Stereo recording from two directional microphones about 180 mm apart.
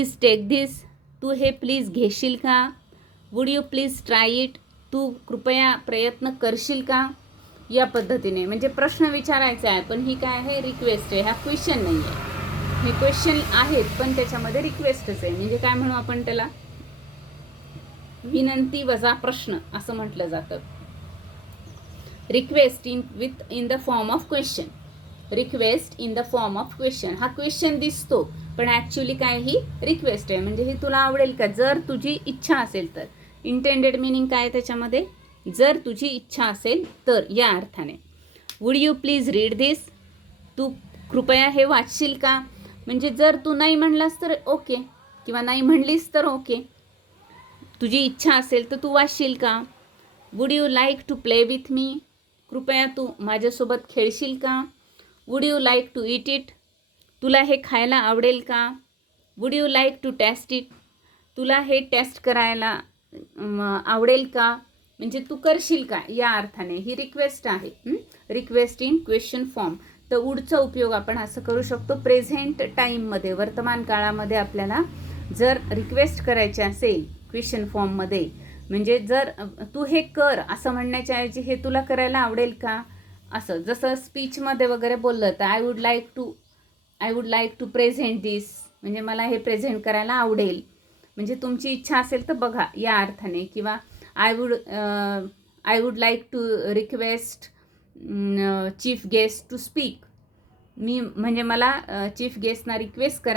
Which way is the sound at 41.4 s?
30° right (ahead or behind).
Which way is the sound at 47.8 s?
35° right (ahead or behind).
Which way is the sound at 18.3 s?
25° right (ahead or behind).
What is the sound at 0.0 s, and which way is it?
A woman's voice, 30° right (ahead or behind).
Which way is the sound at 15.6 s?
30° right (ahead or behind).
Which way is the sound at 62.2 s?
15° right (ahead or behind).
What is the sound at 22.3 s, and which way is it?
A woman's voice, 30° right (ahead or behind).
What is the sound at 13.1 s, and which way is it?
Speech, 20° right (ahead or behind).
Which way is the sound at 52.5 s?
35° right (ahead or behind).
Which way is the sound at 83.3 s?
5° right (ahead or behind).